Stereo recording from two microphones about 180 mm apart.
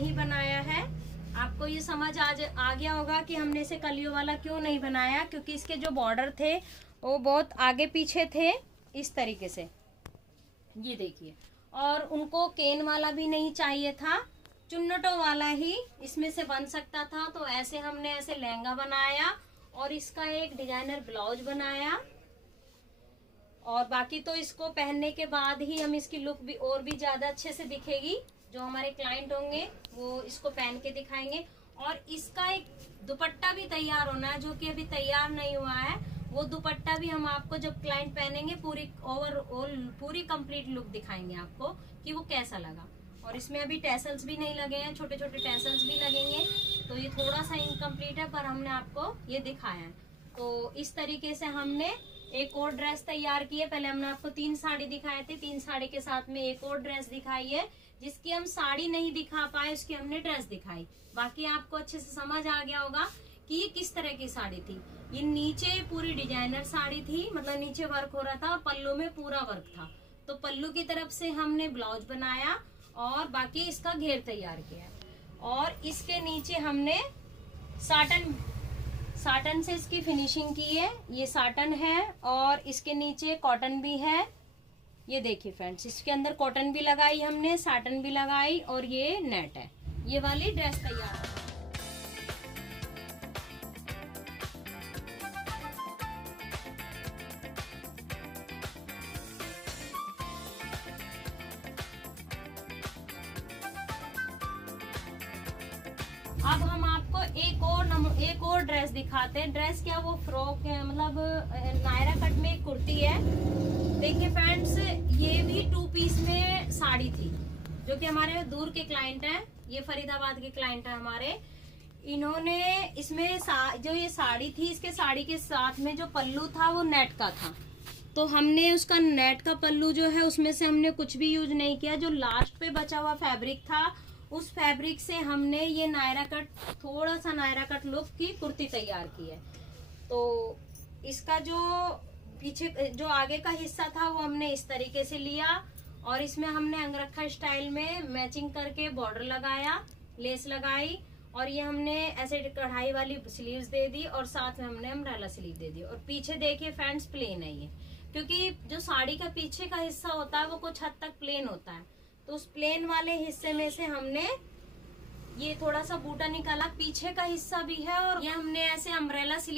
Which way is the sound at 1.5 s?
Centre (ahead or behind).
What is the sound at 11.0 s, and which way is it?
A woman's voice, 10° left (ahead or behind).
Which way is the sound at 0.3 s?
5° left (ahead or behind).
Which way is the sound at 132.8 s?
15° left (ahead or behind).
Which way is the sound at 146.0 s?
10° left (ahead or behind).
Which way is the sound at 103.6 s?
Centre (ahead or behind).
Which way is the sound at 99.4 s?
Centre (ahead or behind).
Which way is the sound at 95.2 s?
Centre (ahead or behind).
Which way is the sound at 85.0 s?
25° left (ahead or behind).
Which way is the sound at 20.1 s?
10° right (ahead or behind).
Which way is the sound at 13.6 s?
Centre (ahead or behind).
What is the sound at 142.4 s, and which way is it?
A woman's voice, 10° left (ahead or behind).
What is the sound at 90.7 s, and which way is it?
Music, centre (ahead or behind).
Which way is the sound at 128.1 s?
45° left (ahead or behind).